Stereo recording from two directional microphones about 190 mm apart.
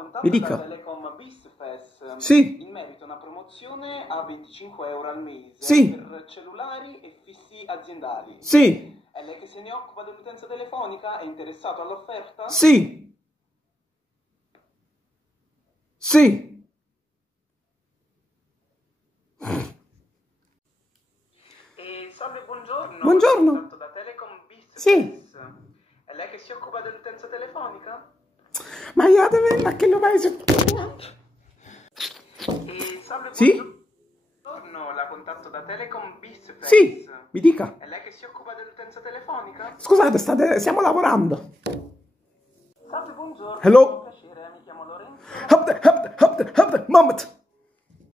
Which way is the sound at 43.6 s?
5° left (ahead or behind).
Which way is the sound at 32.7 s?
30° left (ahead or behind).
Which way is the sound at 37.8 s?
30° left (ahead or behind).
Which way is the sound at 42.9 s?
25° left (ahead or behind).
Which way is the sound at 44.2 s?
25° left (ahead or behind).